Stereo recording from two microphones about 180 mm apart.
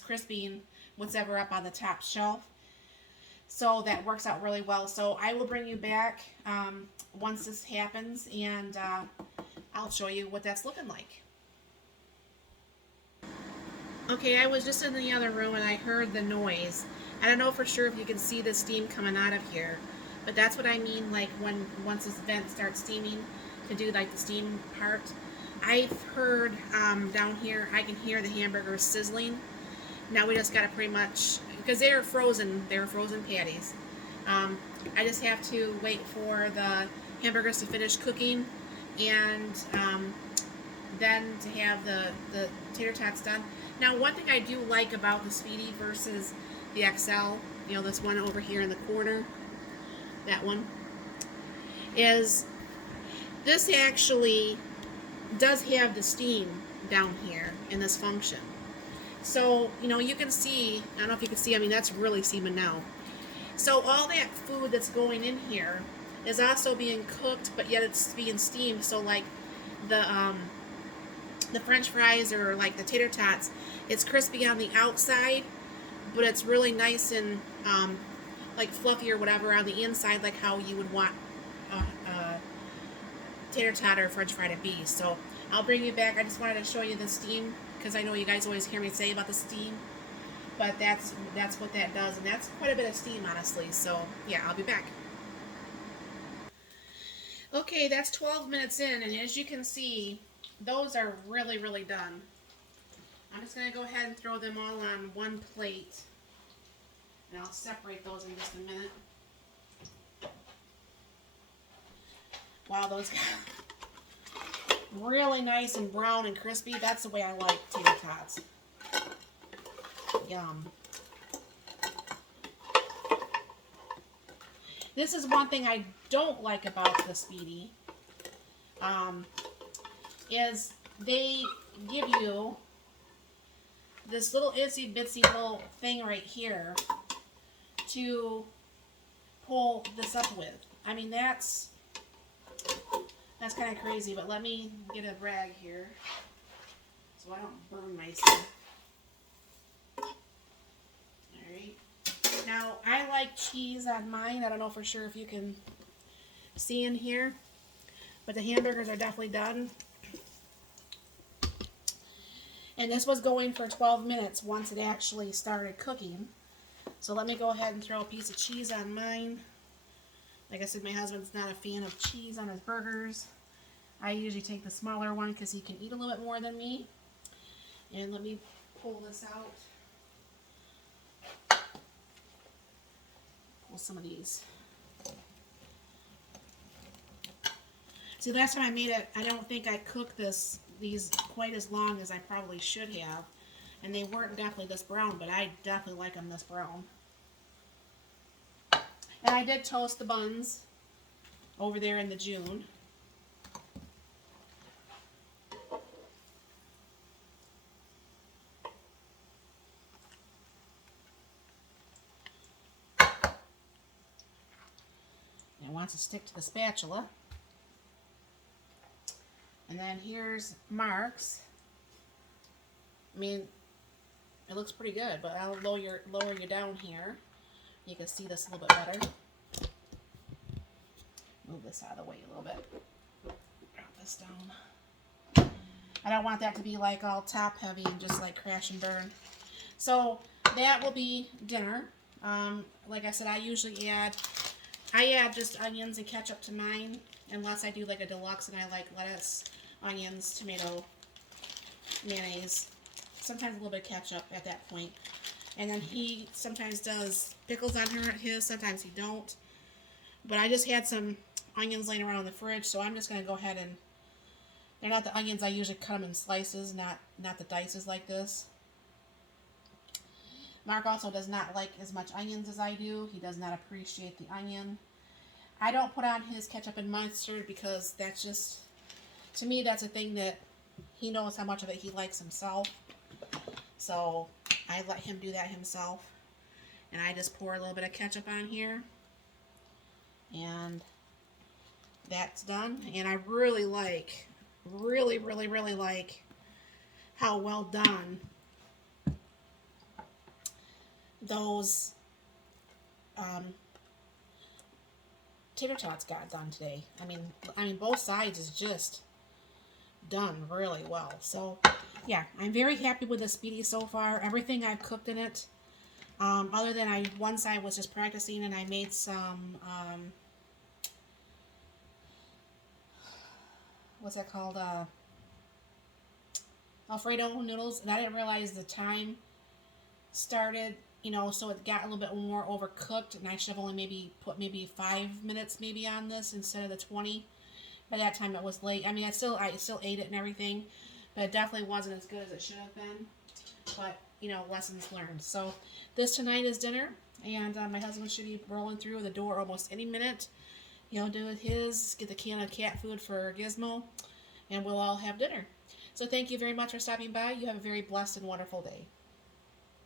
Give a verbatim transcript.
crisping whatever up on the top shelf. So that works out really well. So I will bring you back um, once this happens, and uh, I'll show you what that's looking like. Okay, I was just in the other room and I heard the noise. I don't know for sure if you can see the steam coming out of here, but that's what I mean, like when once this vent starts steaming, to do like the steam part. I've heard um, down here, I can hear the hamburgers sizzling. Now we just got to pretty much, because they're frozen, they're frozen patties. Um, I just have to wait for the hamburgers to finish cooking, and um, then to have the, the tater tots done. Now, one thing I do like about the Sweetie versus the X L, you know, this one over here in the corner, that one, is this actually does have the steam down here in this function. So, you know, you can see, I don't know if you can see, I mean, that's really steaming now. So all that food that's going in here is also being cooked, but yet it's being steamed. So like the um, the French fries or like the tater tots, it's crispy on the outside, but it's really nice and um, like fluffy or whatever on the inside, like how you would want a, a tater tot or French fry to be. So I'll bring you back. I just wanted to show you the steam, because I know you guys always hear me say about the steam, but that's that's what that does, and that's quite a bit of steam, honestly. So yeah, I'll be back. Okay, that's twelve minutes in, and as you can see, those are really, really done. I'm just going to go ahead and throw them all on one plate, and I'll separate those in just a minute. Wow, those got really nice and brown and crispy. That's the way I like tater tots. Yum. This is one thing I don't like about the Sweetie, um, is they give you this little itsy bitsy little thing right here to pull this up with. I mean, that's that's kind of crazy, but let me get a rag here so I don't burn myself. Alright. Now, I like cheese on mine. I don't know for sure if you can see in here, but the hamburgers are definitely done. And this was going for twelve minutes once it actually started cooking. So let me go ahead and throw a piece of cheese on mine. Like I said, my husband's not a fan of cheese on his burgers. I usually take the smaller one because he can eat a little bit more than me. And let me pull this out. Pull some of these. See, last time I made it, I don't think I cooked this these quite as long as I probably should have. And they weren't definitely this brown, but I definitely like them this brown. And I did toast the buns over there in the June. And it wants to stick to the spatula. And then here's Mark's. I mean, it looks pretty good, but I'll lower your, lower you down here. You can see this a little bit better. Move this out of the way a little bit. Drop this down. I don't want that to be like all top heavy and just like crash and burn. So that will be dinner. Um, like I said, I usually add, I add just onions and ketchup to mine, unless I do like a deluxe and I like lettuce, onions, tomato, mayonnaise, sometimes a little bit of ketchup at that point. And then he sometimes does pickles on her, his, sometimes he don't. But I just had some onions laying around in the fridge, so I'm just going to go ahead and, they're not the onions, I usually cut them in slices, not, not the dices like this. Mark also does not like as much onions as I do. He does not appreciate the onion. I don't put on his ketchup and mustard because that's just, to me, that's a thing that he knows how much of it he likes himself. So I let him do that himself. And I just pour a little bit of ketchup on here. And that's done. And I really like, really, really, really like how well done those um, tater tots got done today. I mean, I mean, both sides is just done really well. So, yeah, I'm very happy with the Speedy so far. Everything I've cooked in it, um, other than I one side was just practicing, and I made some, um, what's that called? Uh, Alfredo noodles, and I didn't realize the time started. You know, so it got a little bit more overcooked, and I should have only maybe put maybe five minutes maybe on this instead of the twenty. By that time, it was late. I mean, I still I still ate it and everything, but it definitely wasn't as good as it should have been. But you know, lessons learned. So this tonight is dinner, and uh, my husband should be rolling through the door almost any minute. He'll do his, get the can of cat food for Gizmo, and we'll all have dinner. So thank you very much for stopping by. You have a very blessed and wonderful day.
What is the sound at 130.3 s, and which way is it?
Speech, 30° left (ahead or behind).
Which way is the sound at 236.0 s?
Centre (ahead or behind).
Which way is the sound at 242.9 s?
30° left (ahead or behind).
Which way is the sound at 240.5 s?
30° left (ahead or behind).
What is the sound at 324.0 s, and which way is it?
Speech, 30° left (ahead or behind).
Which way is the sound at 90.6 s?
45° left (ahead or behind).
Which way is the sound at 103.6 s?
70° left (ahead or behind).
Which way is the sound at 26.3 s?
60° left (ahead or behind).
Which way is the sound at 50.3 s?
45° left (ahead or behind).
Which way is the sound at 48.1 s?
55° left (ahead or behind).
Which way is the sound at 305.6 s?
30° left (ahead or behind).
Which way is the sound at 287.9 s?
45° left (ahead or behind).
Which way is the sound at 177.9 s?
30° left (ahead or behind).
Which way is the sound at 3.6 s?
40° left (ahead or behind).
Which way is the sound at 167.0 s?
25° left (ahead or behind).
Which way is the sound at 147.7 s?
50° left (ahead or behind).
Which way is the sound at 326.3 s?
25° left (ahead or behind).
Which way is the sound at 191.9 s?
35° left (ahead or behind).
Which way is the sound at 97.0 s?
60° left (ahead or behind).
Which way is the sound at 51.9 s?
50° left (ahead or behind).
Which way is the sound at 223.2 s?
25° left (ahead or behind).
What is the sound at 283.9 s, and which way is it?
Speech, 30° left (ahead or behind).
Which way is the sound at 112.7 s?
35° left (ahead or behind).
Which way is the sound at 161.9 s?
30° left (ahead or behind).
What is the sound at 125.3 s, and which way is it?
Speech, 35° left (ahead or behind).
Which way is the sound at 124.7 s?
35° left (ahead or behind).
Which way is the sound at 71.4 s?
45° left (ahead or behind).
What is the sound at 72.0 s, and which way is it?
Speech, 50° left (ahead or behind).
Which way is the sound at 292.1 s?
35° left (ahead or behind).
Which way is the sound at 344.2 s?
45° left (ahead or behind).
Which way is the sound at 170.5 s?
40° left (ahead or behind).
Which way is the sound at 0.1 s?
40° left (ahead or behind).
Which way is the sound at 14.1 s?
65° left (ahead or behind).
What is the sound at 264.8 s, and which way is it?
Speech, 30° left (ahead or behind).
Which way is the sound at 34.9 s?
55° left (ahead or behind).